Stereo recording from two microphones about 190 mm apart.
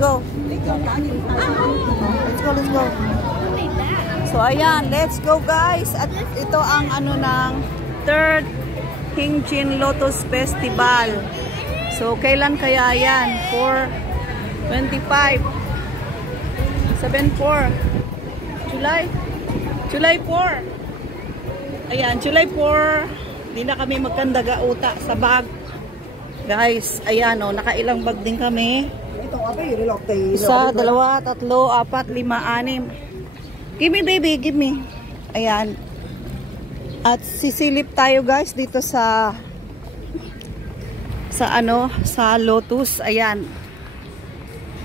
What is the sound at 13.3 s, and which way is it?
Speech, 40° right (ahead or behind).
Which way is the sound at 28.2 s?
40° right (ahead or behind).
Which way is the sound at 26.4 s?
25° right (ahead or behind).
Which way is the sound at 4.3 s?
10° left (ahead or behind).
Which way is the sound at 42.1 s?
40° right (ahead or behind).